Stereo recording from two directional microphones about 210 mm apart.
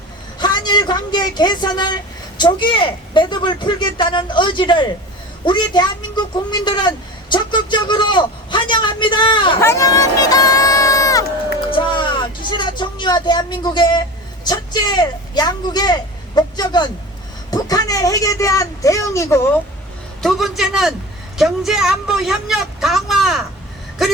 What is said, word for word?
한일 관계 개선을 조기에 매듭을 풀겠다는 의지를 우리 대한민국 국민들은 적극적으로 환영합니다. 환영합니다. 자, 기시다 총리와 대한민국의 첫째 양국의 목적은 북한의 핵에 대한 대응이고, 두 번째는 경제 안보 협력 강화,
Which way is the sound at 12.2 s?
20° left (ahead or behind).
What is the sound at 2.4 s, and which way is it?
A woman's voice, 25° left (ahead or behind).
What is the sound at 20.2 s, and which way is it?
Speech, centre (ahead or behind).